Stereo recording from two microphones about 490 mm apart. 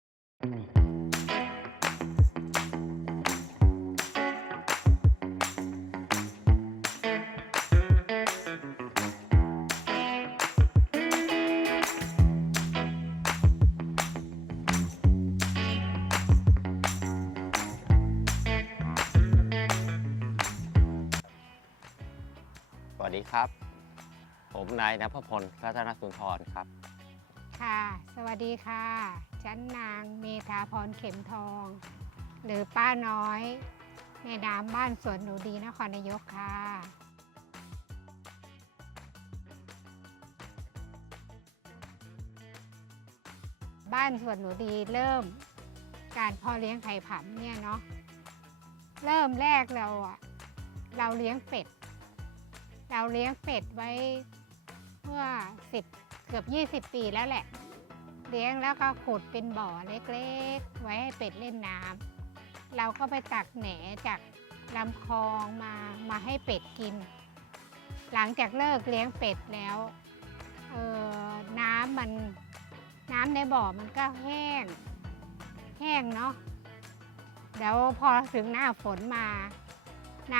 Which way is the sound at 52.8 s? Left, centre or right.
Right.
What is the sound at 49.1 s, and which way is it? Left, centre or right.
A woman's voice, right.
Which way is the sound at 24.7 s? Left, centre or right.
Left.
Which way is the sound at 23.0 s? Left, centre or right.
Left.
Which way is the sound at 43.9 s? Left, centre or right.
Right.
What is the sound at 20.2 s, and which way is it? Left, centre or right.
Music, centre.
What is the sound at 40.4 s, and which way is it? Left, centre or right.
Music, centre.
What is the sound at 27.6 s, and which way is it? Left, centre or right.
Speech, right.